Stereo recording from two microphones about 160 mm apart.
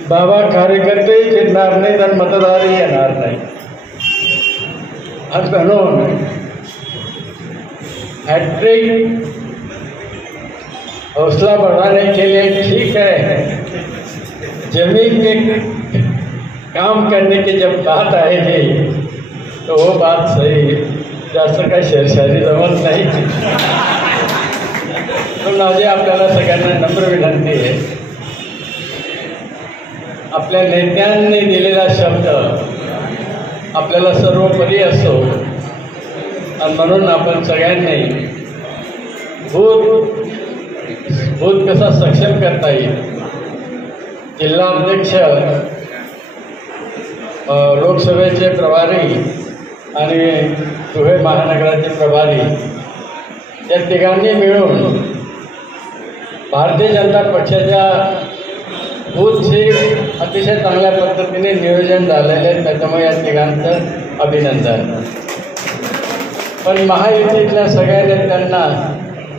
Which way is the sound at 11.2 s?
15° right (ahead or behind).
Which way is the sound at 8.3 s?
20° right (ahead or behind).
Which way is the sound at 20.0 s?
20° right (ahead or behind).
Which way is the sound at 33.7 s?
15° right (ahead or behind).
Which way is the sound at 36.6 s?
20° right (ahead or behind).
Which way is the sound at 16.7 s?
20° right (ahead or behind).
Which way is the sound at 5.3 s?
15° right (ahead or behind).